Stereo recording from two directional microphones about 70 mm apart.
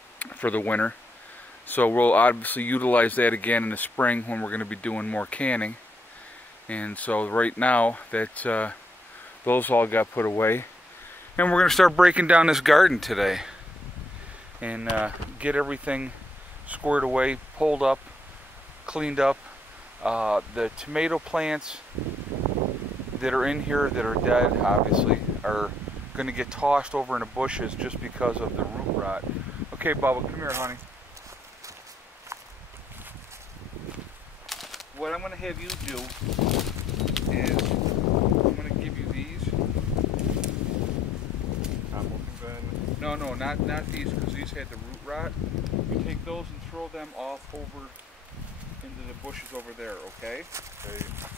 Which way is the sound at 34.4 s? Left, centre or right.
Centre.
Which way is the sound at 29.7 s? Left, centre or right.
Right.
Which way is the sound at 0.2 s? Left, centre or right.
Left.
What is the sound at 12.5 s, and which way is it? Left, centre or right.
Speech, centre.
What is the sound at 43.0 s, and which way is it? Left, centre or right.
Speech, centre.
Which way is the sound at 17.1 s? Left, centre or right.
Centre.